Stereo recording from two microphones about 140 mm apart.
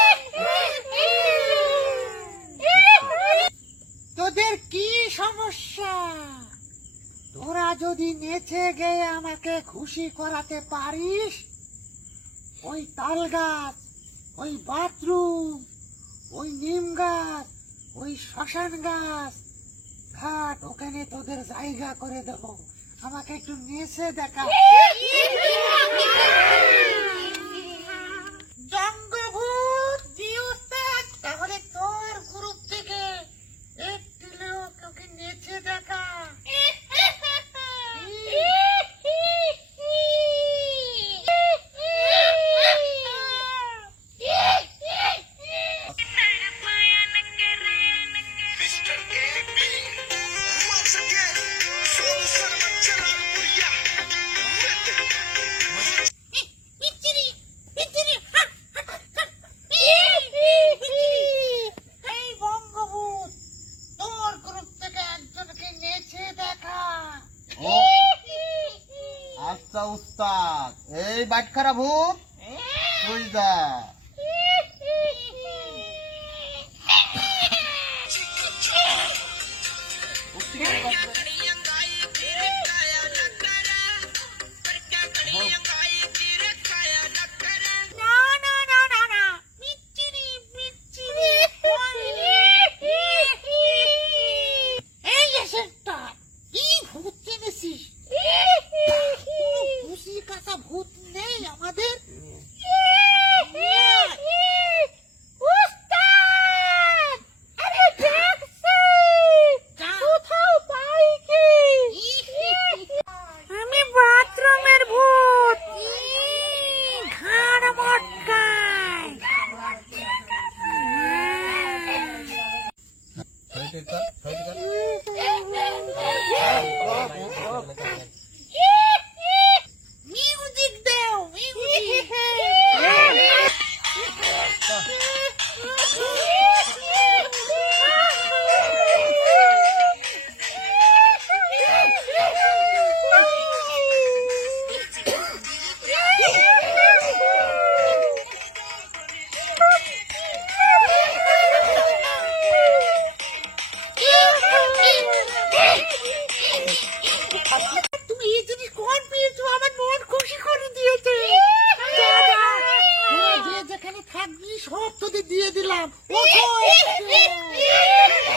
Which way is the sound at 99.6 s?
Centre (ahead or behind).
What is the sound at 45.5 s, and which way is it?
Music, 5° left (ahead or behind).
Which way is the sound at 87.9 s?
Centre (ahead or behind).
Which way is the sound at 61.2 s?
20° right (ahead or behind).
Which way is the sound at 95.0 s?
Centre (ahead or behind).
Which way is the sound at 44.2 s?
Centre (ahead or behind).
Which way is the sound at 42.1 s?
10° right (ahead or behind).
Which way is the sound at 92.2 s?
15° right (ahead or behind).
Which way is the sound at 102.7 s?
15° right (ahead or behind).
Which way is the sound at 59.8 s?
Centre (ahead or behind).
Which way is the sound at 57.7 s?
Centre (ahead or behind).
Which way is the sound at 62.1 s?
Centre (ahead or behind).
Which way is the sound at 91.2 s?
25° left (ahead or behind).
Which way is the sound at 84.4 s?
35° right (ahead or behind).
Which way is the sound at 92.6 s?
5° right (ahead or behind).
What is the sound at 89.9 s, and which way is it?
Child singing, centre (ahead or behind).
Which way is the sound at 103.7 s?
Centre (ahead or behind).